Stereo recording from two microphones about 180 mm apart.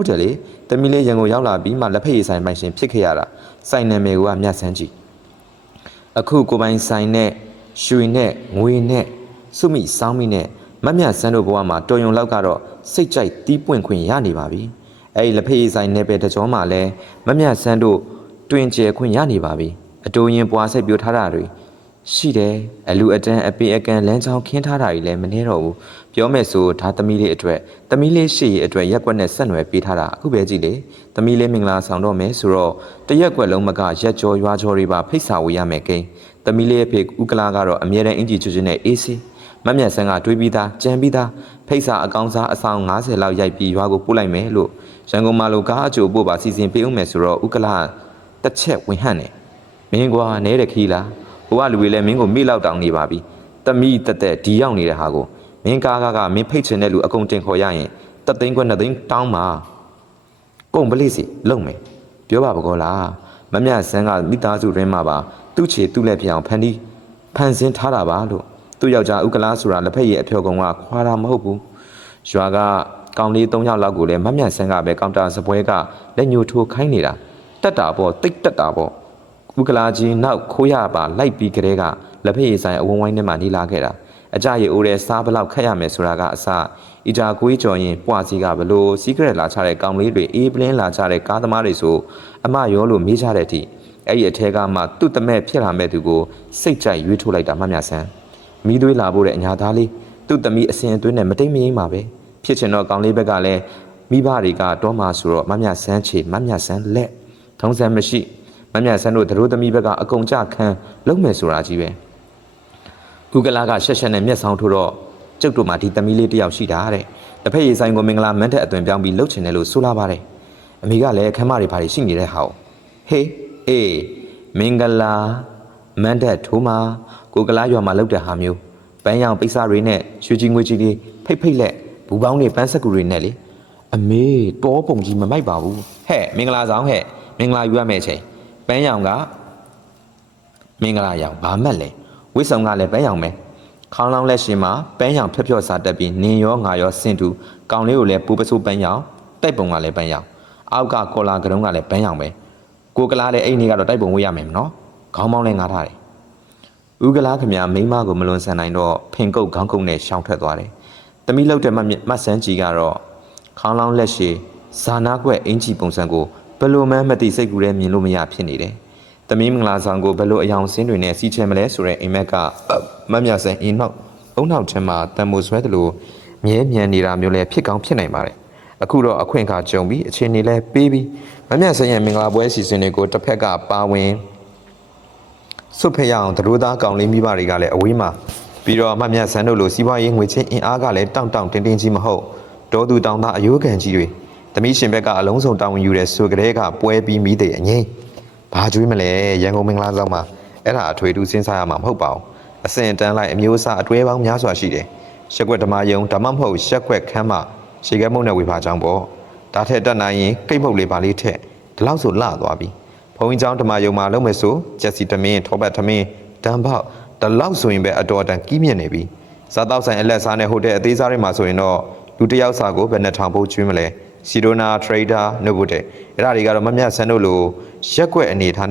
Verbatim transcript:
ဟုတ်တယ်လေတမီးလေးရန်ကုန်ရောက်လာပြီးမှလက်ဖက်ရည်ဆိုင်ပိုင်ရှင်ဖြစ်ခဲ့ရတာဆိုင်နာမည်ကမြတ်ဆန်းကြီးအခုကိုပိုင်ဆိုင်နဲ့ရွှေနဲ့ငွေနဲ့စုမိစောင်းမိနဲ့မမြတ်ဆန်းတို့ဘဝမှာတော်ယုံလောက်ကတော့စိတ်ကြိုက်တီးပွင့်ခွင့်ရနေပါပြီအဲဒီလက်ဖက်ရည်ဆိုင်နယ်ပယ်တကြောမှာလဲမမြတ်ဆန်းတို့တွင်ကျဲခွင့်ရနေပါပြီအတိုးရင်ပွားဆက်ပြိုထားတာတွေရှိတယ်အလူအတန်းအပေအကန်လမ်းချောင်းခင်းထားတာကြီးလည်းမနှဲတော့ဘူးပြောမယ်ဆိုဒါသမီးလေးအတွက်သမီးလေးရှိရဲ့အတွက်ရက်ွက်နဲ့ဆက်နွယ်ပေးထားတာအခုပဲကြည့်လေသမီးလေးမင်္ဂလာဆောင်တော့မယ်ဆိုတော့တရက်ွက်လုံးမကရက်ကြောရွာကြောတွေပါဖိတ်စာဝေးရမယ်ကိန်းသမီးလေးရဲ့ဖေဦးကလာကတော့အမြဲတမ်းအင်ဂျီချွချင်းနဲ့အေးစေးမမြတ်ဆန်းကတွေးပြီးသားကြံပြီးသားဖိတ်စာအကောင်းစားအဆောင်၅၀လောက်ရိုက်ပြီးရွာကိုပို့လိုက်မယ်လို့ရန်ကုန်မှာလိုကားအကျိုးပို့ပါစီစဉ်ပေးဦးမယ်ဆိုတော့ဦးကလာတစ်ချက်ဝင်ဟန့်တယ်မင်းကွာနဲတဲ့ခီးလားဟိုကလူတွေလည်းမင်းကိုမိလောက်တောင်နေပါပြီတမိတက်တက်ဒီရောက်နေတဲ့ဟာကိုမင်းကားကားကမင်းဖိတ်ချင်တဲ့လူအကုန်တင်ခေါ်ရရင်တသိန်းခွက်နှစ်သိန်းတောင်းပါကုန်ပလိစီလုံမယ်ပြောပါဘကောလားမမြဆန်းကမိသားစုရင်းမှာပါသူ့ချေသူ့လက်ပြောင်ဖန်ဒီဖန်ဆင်းထားတာပါလို့သူ့ယောက်ျားဥက္ကလာဆိုတာလက်ဖက်ရည်အဖျော်ကောင်ကခွာတာမဟုတ်ဘူးရွာကကောင်လေး၃ယောက်လောက်ကိုလည်းမမြဆန်းကပဲကောင်တာစပွဲကလက်ညှိုးထိုးခိုင်းနေတာတက်တာပေါ့တိတ်တက်တာပေါ့ဥက္ကလာကြီးနောက်ခိုးရပါလိုက်ပြီးကလေးကလက်ဖက်ရည်ဆိုင်အဝန်းဝိုင်းထဲမှာနေလာခဲ့တာအကြရည်အိုးတဲ့စားဘလောက်ခက်ရမယ်ဆိုတာကအစအီဂျာကိုကြီးကျော်ရင်ပွားစီကဘလို့စီးကရက်လာချတဲ့ကောင်လေးတွေအေးပလင်းလာချတဲ့ကားသမားတွေဆိုအမရောလို့မေးကြတဲ့အထိအဲ့ဒီအထဲကမှသူ့တမဲ့ဖြစ်လာမဲ့သူကိုစိတ်ကြိုက်ရွေးထုတ်လိုက်တာမှမြဆန်းမီးသွေးလာဖို့တဲ့အညာသားလေးသူ့သမီးအစင်အသွင်းနဲ့မတိတ်မငိမ့်ပါပဲဖြစ်ချင်တော့ကောင်လေးဘက်ကလည်းမိဘတွေကတော့မှဆိုတော့မမြဆန်းချေမမြဆန်းလက်ထုံးစံမရှိမမြဆန်းတို့တို့သမီးဘက်ကအကုန်ကြခံလုံးမယ်ဆိုတာကြီးပဲကုကလာကရှက်ရှက်နဲ့မျက်ဆောင်ထိုးတော့ကျုပ်တို့မှဒီသမီးလေးတယောက်ရှိတာတဲ့တစ်ဖက်ရည်ဆိုင်ကိုမင်္ဂလာမန်းတဲ့အသွင်ပြောင်းပြီးလှုပ်ချင်တယ်လို့ဆိုလာပါတယ်အမေကလည်းခမ်းမတွေဘာတွေရှိနေတဲ့ဟာဟေးအေးမင်္ဂလာမန်းတဲ့ထိုးမှာကိုကလာရွာမှာလှုပ်တဲ့ဟာမျိုးပန်းရောင်ပိတ်စာတွေနဲ့ရွှေကြီးငွေကြီးလေးဖိတ်ဖိတ်လက်ဘူပေါင်းတွေပန်းဆက်ကူတွေနဲ့လေအမေတောပုံကြီးမမိုက်ပါဘူးဟဲ့မင်္ဂလာဆောင်ဟဲ့မင်္ဂလာယူရမယ့်အချိန်ပန်းရောင်ကမင်္ဂလာရောင်ဘာမှတ်လဲဝိဆောင်ကလည်းပန်းရောင်ပဲခေါင်းလောင်းလက်ရှင်မှာပန်းရောင်ဖြတ်ဖြော့စားတက်ပြီးနင်းရောငါရောစင်တူကောင်လေးကိုလည်းပူပစိုးပန်းရောင်တိုက်ပုံကလည်းပန်းရောင်အောက်ကကော်လာကတုံးကလည်းပန်းရောင်ပဲကိုကလားလည်းအဲ့ဒီနေ့ကတော့တိုက်ပုံဝေးရမယ်မနော်ခေါင်းပေါင်းလည်းငါထားတယ်ဥကလားခမမိမကိုမလွန်ဆန်နိုင်တော့ဖင်ကုတ်ခေါင်းကုတ်နဲ့ရှောင်ထွက်သွားတယ်တမိလောက်တဲ့မဆန်းကြီးကတော့ခေါင်းလောင်းလက်ရှည်ဇာနာကွက်အင်ကြီးပုံစံကိုဘလို့မှမသိစိတ်ကူတဲ့မြင်လို့မရဖြစ်နေတယ်တမီးမင်္ဂလာဆောင်ကိုဘလို့အယောင်စင်းတွေနဲ့စီးချဲမလဲဆိုတဲ့အိမ်မက်ကမမြဆန်းအင်းနောက်အုံနောက်ထဲမှာတန်မိုးဆွဲတယ်လို့မြဲမြံနေတာမျိုးလည်းဖြစ်ကောင်းဖြစ်နိုင်ပါတယ်အခုတော့အခွင့်အခါကြုံပြီးအခြေအနေလဲပေးပြီးမမြဆန်းရဲ့မင်္ဂလာပွဲစီစဉ်တွေကိုတစ်ဖက်ကပါဝင်စွတ်ဖက်ရအောင်တို့သားကောင်လေးမိဘတွေကလည်းအဝေးမှာပြီးတော့မမြဆန်းတို့လိုစီးပွားရေးငွေချင်းအင်အားကလည်းတောင့်တောင့်တင်းတင်းကြီးမဟုတ်ဒေါ်သူတောင်သားအယိုးကန်ကြီးတွေသမီးရှင်ဘက်ကအလုံးစုံတာဝန်ယူတဲ့ဆိုကြတဲ့ကပွဲပြီးမိတဲ့အငိမ့်ဘာကြွေးမလဲရန်ကုန်မင်္ဂလာဆောင်မှာအဲ့ဒါအထွေတူစဉ်းစားရမှာမဟုတ်ပါဘူးအစင်တန်းလိုက်အမျိုးအစားအတွဲပေါင်းများစွာရှိတယ်ရက်ွက်ဓမ္မယုံဓမ္မမဟုတ်ရက်ွက်ခမ်းမရှေကဲမုံနဲ့ဝေဖာကြောင်းပေါ့ဒါထက်တက်နိုင်ရင်ကိတ်မုတ်လေးပါလေးထက်ဒီလောက်ဆိုလှသွားပြီဘုံကြီးကျောင်းဓမ္မယုံမှာလုံးမယ်ဆိုချက်စီတမင်းထောပတ်တမင်းတန်ပေါက်ဒီလောက်ဆိုရင်ပဲအတော်တန်ကီးမြင့်နေပြီစားတောက်ဆိုင်အလက်စားနဲ့ဟိုတယ်အသေးစားတွေမှာဆိုရင်တော့လူတယောက်စာကိုဘယ်နဲ့ထောင်ဖို့ကျွေးမလဲစီဒိုနာထရိဒါနို့ဘုတ်တဲ့အဲ့ဒါတွေကတော့မမြဆန်းတို့လိုရက်ွက်အနေထား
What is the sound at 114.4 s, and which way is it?
Speech, 10° right (ahead or behind).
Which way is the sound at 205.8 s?
15° left (ahead or behind).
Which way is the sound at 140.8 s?
30° right (ahead or behind).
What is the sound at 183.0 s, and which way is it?
Speech, 25° left (ahead or behind).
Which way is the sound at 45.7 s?
10° right (ahead or behind).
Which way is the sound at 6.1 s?
15° right (ahead or behind).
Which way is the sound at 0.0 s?
20° right (ahead or behind).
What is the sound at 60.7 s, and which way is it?
Speech, 15° right (ahead or behind).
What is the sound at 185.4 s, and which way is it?
Speech, 20° left (ahead or behind).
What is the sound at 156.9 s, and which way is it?
A man's voice, 20° right (ahead or behind).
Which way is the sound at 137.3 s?
30° right (ahead or behind).